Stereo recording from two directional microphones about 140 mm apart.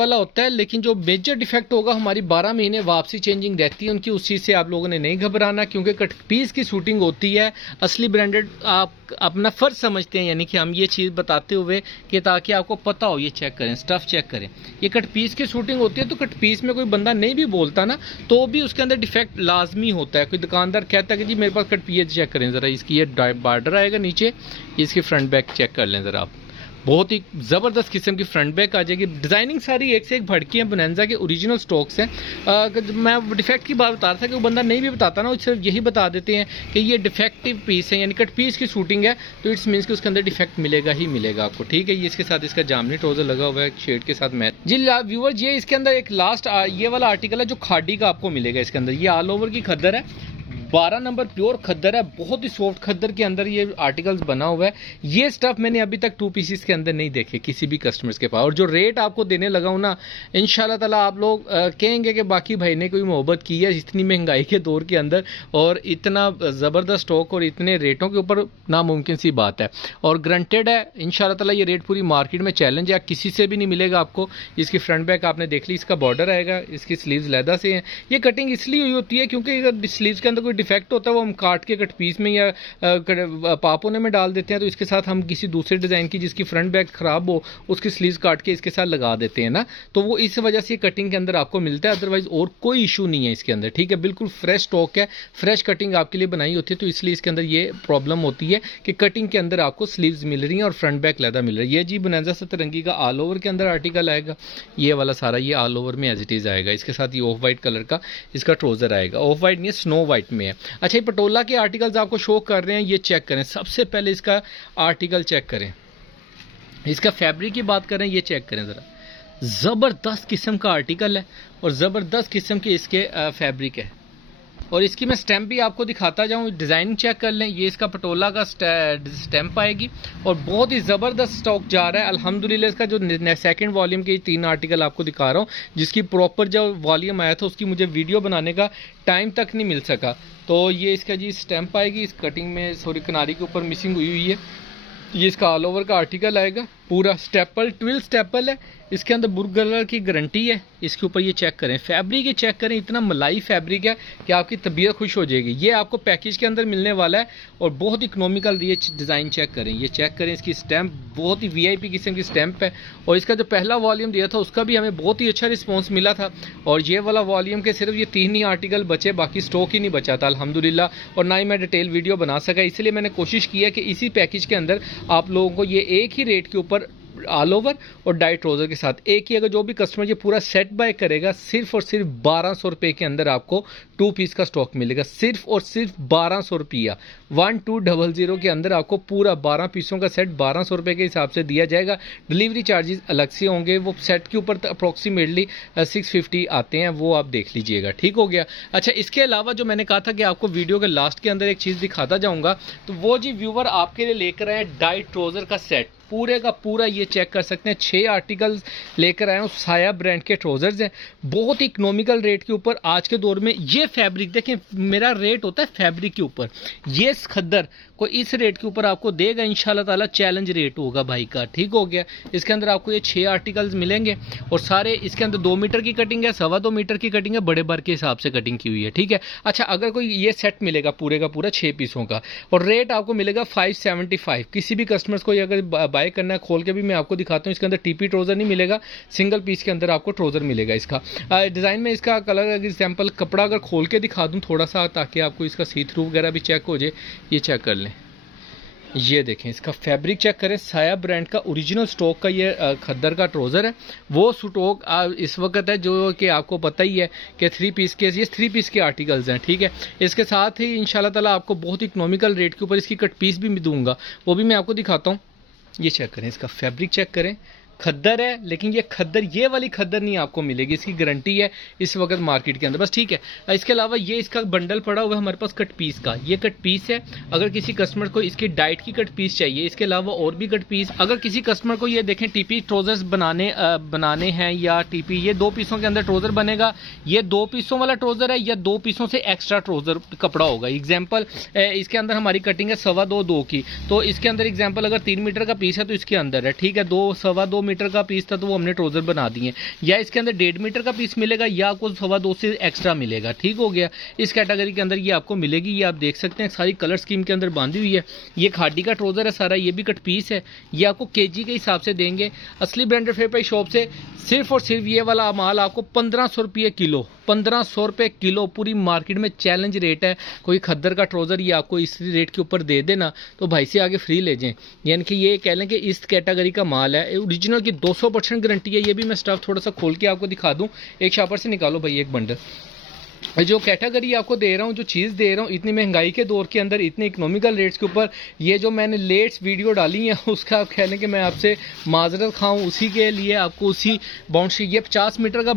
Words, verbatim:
वाला होता है, लेकिन जो मेजर डिफेक्ट होगा हमारी बारह महीने वापसी चेंजिंग रहती है उनकी, उस चीज़ से आप लोगों ने नहीं घबराना, क्योंकि कट पीस की शूटिंग होती है। असली ब्रांडेड आप अपना फ़र्ज समझते हैं, यानी कि हम ये चीज़ बताते हुए कि ताकि आपको पता हो। ये चेक करें, स्टफ़ चेक करें, ये कट पीस की शूटिंग होती है। तो कट पीस में कोई बंदा नहीं भी बोलता ना, तो भी उसके अंदर डिफेक्ट लाजमी होता है। कोई दुकानदार कहता है कि जी मेरे पास कट पीस, चेक करें ज़रा, इसकी ये बार्डर आएगा नीचे, इसकी फ्रंट बैक चेक कर लें ज़रा आप, बहुत ही ज़बरदस्त किस्म की फ्रंट बैक आ जाएगी। डिज़ाइनिंग सारी एक से एक भड़की है, बोनांजा के ओरिजिनल स्टॉक्स हैं। मैं डिफेक्ट की बात बता रहा था कि वो बंदा नहीं भी बताता ना, वो सिर्फ यही बता देते हैं कि ये डिफेक्टिव पीस है, यानी कट पीस की शूटिंग है, तो इट्स मीन्स कि उसके अंदर डिफेक्ट मिलेगा ही मिलेगा आपको, ठीक है। ये इसके साथ इसका जामनी ट्राउज़र लगा हुआ है शेड के साथ मैच। जी व्यूअर, ये इसके अंदर एक लास्ट ये वाला आर्टिकल है जो खाड़ी का आपको मिलेगा इसके अंदर। ये ऑल ओवर की खद्दर है, बारह नंबर प्योर खद्दर है, बहुत ही सॉफ्ट खद्दर के अंदर ये आर्टिकल्स बना हुआ है। ये स्टफ मैंने अभी तक टू पीसीस के अंदर नहीं देखे किसी भी कस्टमर्स के पास, और जो रेट आपको देने लगा हूं ना, इंशाल्लाह ताला आप लोग कहेंगे कि बाकी भाई ने कोई मोहब्बत की है इतनी महंगाई के दौर के अंदर, और इतना ज़बरदस्त स्टॉक और इतने रेटों के ऊपर, नामुमकिन सी बात है। और ग्रंटेड है इंशाल्लाह ताला, ये रेट पूरी मार्केट में चैलेंज है, किसी से भी नहीं मिलेगा आपको। इसकी फ्रंट बैक आपने देख ली, इसका बॉर्डर आएगा, इसकी स्लीव्स लैदा से हैं। ये कटिंग इसलिए हुई होती है क्योंकि अगर स्लीव्स के अंदर कोई डिफेक्ट होता है वो हम काट के कट पीस में या पापोने में डाल देते हैं, तो इसके साथ हम किसी दूसरे डिज़ाइन की जिसकी फ्रंट बैक ख़राब हो उसकी स्लीव्स काट के इसके साथ लगा देते हैं ना, तो वो इस वजह से कटिंग के अंदर आपको मिलता है। अदरवाइज और कोई इशू नहीं है इसके अंदर, ठीक है। बिल्कुल फ्रेश स्टॉक है, फ्रेश कटिंग आपके लिए बनाई होती है, तो इसलिए इसके अंदर ये प्रॉब्लम होती है कि कटिंग के अंदर आपको स्लीव्स मिल रही हैं और फ्रंट बैक लैदा मिल रहा है। ये जी बोनांजा सतरंगी का ऑल ओवर के अंदर आर्टिकल आएगा, ये वाला सारा ये ऑल ओवर में एज इट इज़ आएगा। इसके साथ ये ऑफ वाइट कलर का इसका ट्राउज़र आएगा, ऑफ वाइट नहीं स्नो वाइट में है। अच्छा, ये पटोला के आर्टिकल्स आपको शो कर रहे हैं, ये चेक करें। सबसे पहले इसका आर्टिकल चेक करें, इसका फैब्रिक की बात करें, ये चेक करें ज़रा, ज़बरदस्त किस्म का आर्टिकल है और ज़बरदस्त किस्म के इसके फैब्रिक है। और इसकी मैं स्टैम्प भी आपको दिखाता जाऊँ, डिज़ाइन चेक कर लें। ये इसका पटोला का स्टैम्प आएगी और बहुत ही ज़बरदस्त स्टॉक जा रहा है अल्हम्दुलिल्लाह। इसका जो सेकंड वॉल्यूम के तीन आर्टिकल आपको दिखा रहा हूँ, जिसकी प्रॉपर जो वॉल्यूम आया था उसकी मुझे वीडियो बनाने का टाइम तक नहीं मिल सका, तो ये इसका जी स्टैम्प आएगी। इस कटिंग में सॉरी किनारी के ऊपर मिसिंग हुई हुई है। ये इसका ऑल ओवर का आर्टिकल आएगा, पूरा स्टेपल ट्विल स्टेपल है, इसके अंदर बुर्ग कलर की गारंटी है। इसके ऊपर ये चेक करें, फैब्रिक ये चेक करें, इतना मलाई फैब्रिक है कि आपकी तबीयत खुश हो जाएगी। ये आपको पैकेज के अंदर मिलने वाला है और बहुत इकोनॉमिकल। ये डिज़ाइन चेक करें, ये चेक करें, इसकी स्टैम्प बहुत ही वीआईपी किस्म की स्टैम्प है। और इसका जो पहला वॉल्यूम दिया था उसका भी हमें बहुत ही अच्छा रिस्पॉन्स मिला था, और ये वाला वॉल्यूम के सिर्फ ये तीन ही आर्टिकल बचे, बाकी स्टॉक ही नहीं बचा था अल्हम्दुलिल्लाह। और ना ही मैं डिटेल वीडियो बना सका, इसलिए मैंने कोशिश की है कि इसी पैकेज के अंदर आप लोगों को ये एक ही रेट के ऊपर ऑल ओवर और डाई ट्राउज़र के साथ। एक ही अगर जो भी कस्टमर ये पूरा सेट बाय करेगा सिर्फ और सिर्फ बारह सौ रुपये के अंदर आपको टू पीस का स्टॉक मिलेगा, सिर्फ और सिर्फ बारह सौ रुपया। वन टू डबल जीरो के अंदर आपको पूरा बारह पीसों का सेट बारह सौ रुपये के हिसाब से दिया जाएगा। डिलीवरी चार्जेस अलग से होंगे, वो सेट के ऊपर अप्रॉक्सीमेटली सिक्स फिफ्टी आते हैं, वो आप देख लीजिएगा, ठीक हो गया। अच्छा, इसके अलावा जो मैंने कहा था कि आपको वीडियो के लास्ट के अंदर एक चीज़ दिखाता जाऊँगा, तो वो जी व्यूवर आपके लिए लेकर आए डाई ट्राउज़र का सेट, पूरे का पूरा ये चेक कर सकते हैं। छः आर्टिकल्स लेकर आए हूँ, साया ब्रांड के ट्राउजर्स हैं, बहुत ही इकोनॉमिकल रेट के ऊपर। आज के दौर में ये फैब्रिक देखें, मेरा रेट होता है फैब्रिक के ऊपर, ये खद्दर को इस रेट के ऊपर आपको देगा इंशाल्लाह ताला, चैलेंज रेट होगा भाई का, ठीक हो गया। इसके अंदर आपको ये छः आर्टिकल्स मिलेंगे और सारे इसके अंदर दो मीटर की कटिंग है, सवा दो मीटर की कटिंग है, बड़े बार के हिसाब से कटिंग की हुई है, ठीक है। अच्छा, अगर कोई ये सेट मिलेगा पूरे का पूरा छः पीसों का और रेट आपको मिलेगा फाइव सेवेंटी फाइव। किसी भी कस्टमर्स को अगर बाय करना है, खोल के भी मैं आपको दिखाता हूँ, इसके अंदर टीपी ट्राउजर नहीं मिलेगा, सिंगल पीस के अंदर आपको ट्राउजर मिलेगा। इसका डिज़ाइन में इसका कलर एग्जाम्पल कपड़ा अगर खोल के दिखा दूँ थोड़ा सा, ताकि आपको इसका सी थ्रू वगैरह भी चेक हो जाए, ये चेक कर लें। ये देखें, इसका फैब्रिक चेक करें, साया ब्रांड का ओरिजिनल स्टॉक का ये खद्दर का ट्राउज़र है। वो स्टॉक इस वक्त है जो कि आपको पता ही है कि थ्री पीस के ये थ्री पीस के आर्टिकल्स हैं, ठीक है। इसके साथ ही इंशाल्लाह ताला आपको बहुत ही इकोनॉमिकल रेट के ऊपर इसकी कट पीस भी दूंगा, वो भी मैं आपको दिखाता हूँ। ये चेक करें, इसका फैब्रिक चेक करें, खद्दर है, लेकिन ये खद्दर ये वाली खद्दर नहीं आपको मिलेगी, इसकी गारंटी है इस वक्त मार्केट के अंदर, बस, ठीक है। इसके अलावा ये इसका बंडल पड़ा हुआ है हमारे पास कट पीस का, ये कट पीस है। अगर किसी कस्टमर को इसकी डाइट की कट पीस चाहिए, इसके अलावा और भी कट पीस, अगर किसी कस्टमर को ये देखें टीपी ट्राउजर्स बनाने आ, बनाने हैं या टीपी, ये दो पीसों के अंदर ट्राउजर बनेगा, ये दो पीसों वाला ट्राउजर है या दो पीसों से एक्स्ट्रा ट्राउजर कपड़ा होगा। एग्जाम्पल, इसके अंदर हमारी कटिंग है सवा दो दो की, तो इसके अंदर एग्जाम्पल अगर तीन मीटर का पीस है तो इसके अंदर है, ठीक है, दो सवा दो मीटर का पीस था तो वो हमने ट्राउजर बना दिए, या इसके अंदर डेढ़ मीटर का पीस मिलेगा या आपको सवा दो से एक्स्ट्रा मिलेगा, ठीक हो गया। इस कैटेगरी के अंदर ये आपको मिलेगी, ये आप देख सकते हैं सारी कलर स्कीम के अंदर बांधी हुई है। ये खादी का ट्राउजर है सारा, ये भी कट पीस है, ये आपको केजी के हिसाब से देंगे। असली ब्रांडेड फेयर प्राइस शॉप से सिर्फ और सिर्फ ये वाला माल आपको पंद्रह सौ रुपये किलो, पंद्रह सौ रुपये किलो, पूरी मार्केट में चैलेंज रेट है। कोई खद्दर का ट्राउजर ये आपको इस रेट के ऊपर दे देना तो भाई से आगे फ्री ले जाएं, यानी कि ये कह लें कि इस कैटेगरी का माल है। ओरिजिनल की दो सौ परसेंट गारंटी है। ये भी मैं स्टफ थोड़ा सा खोल के आपको दिखा दूं, एक शॉपर से निकालो भाई एक बंडल। जो कैटेगरी आपको दे रहा हूँ, जो चीज़ दे रहा हूँ, इतनी महंगाई के दौर के अंदर इतने इकोनॉमिकल रेट्स के ऊपर, ये जो मैंने लेट्स वीडियो डाली है उसका आप कह लें कि मैं आपसे माजरत खाऊँ, उसी के लिए आपको उसी बाउंड्री, ये पचास मीटर का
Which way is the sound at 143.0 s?
15° left (ahead or behind).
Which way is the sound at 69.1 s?
35° left (ahead or behind).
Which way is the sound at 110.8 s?
25° left (ahead or behind).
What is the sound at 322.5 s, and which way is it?
Speech, 25° left (ahead or behind).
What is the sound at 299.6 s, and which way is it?
Speech, 5° left (ahead or behind).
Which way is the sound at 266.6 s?
20° left (ahead or behind).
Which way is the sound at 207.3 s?
15° left (ahead or behind).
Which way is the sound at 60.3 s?
35° left (ahead or behind).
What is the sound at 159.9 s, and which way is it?
Speech, 15° left (ahead or behind).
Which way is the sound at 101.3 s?
45° left (ahead or behind).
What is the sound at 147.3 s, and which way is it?
Speech, 15° left (ahead or behind).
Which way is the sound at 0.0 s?
40° left (ahead or behind).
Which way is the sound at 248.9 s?
25° left (ahead or behind).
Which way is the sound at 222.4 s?
15° left (ahead or behind).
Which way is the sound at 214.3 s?
25° left (ahead or behind).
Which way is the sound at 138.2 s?
15° left (ahead or behind).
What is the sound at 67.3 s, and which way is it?
Speech, 20° left (ahead or behind).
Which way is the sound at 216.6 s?
15° left (ahead or behind).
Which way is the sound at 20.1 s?
25° left (ahead or behind).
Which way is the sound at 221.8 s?
30° left (ahead or behind).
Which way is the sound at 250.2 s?
5° left (ahead or behind).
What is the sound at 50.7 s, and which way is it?
A man's voice, 10° left (ahead or behind).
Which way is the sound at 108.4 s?
50° left (ahead or behind).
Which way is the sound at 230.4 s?
5° left (ahead or behind).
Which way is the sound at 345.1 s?
30° left (ahead or behind).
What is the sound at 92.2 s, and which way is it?
Speech, 25° left (ahead or behind).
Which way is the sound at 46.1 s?
20° left (ahead or behind).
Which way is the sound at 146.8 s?
30° left (ahead or behind).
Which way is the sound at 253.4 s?
20° left (ahead or behind).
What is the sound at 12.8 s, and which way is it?
Speech, 10° left (ahead or behind).